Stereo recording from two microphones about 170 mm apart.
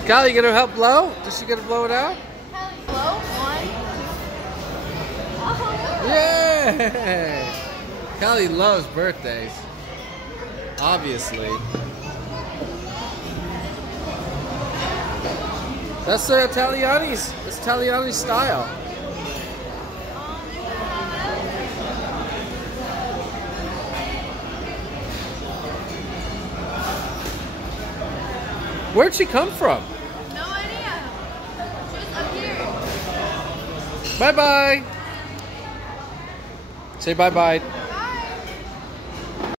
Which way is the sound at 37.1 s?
5° right (ahead or behind).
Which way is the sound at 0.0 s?
10° right (ahead or behind).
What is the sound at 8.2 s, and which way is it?
Speech, 70° right (ahead or behind).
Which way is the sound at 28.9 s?
10° right (ahead or behind).